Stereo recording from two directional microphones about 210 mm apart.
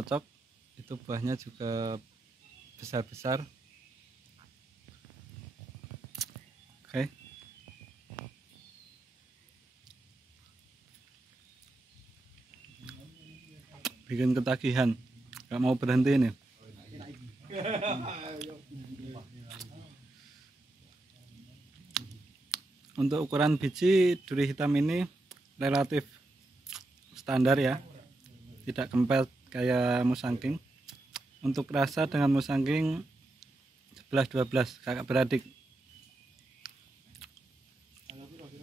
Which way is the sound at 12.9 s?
5° right (ahead or behind).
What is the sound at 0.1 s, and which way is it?
Speech, 5° right (ahead or behind).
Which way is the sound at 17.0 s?
30° right (ahead or behind).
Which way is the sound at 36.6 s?
Centre (ahead or behind).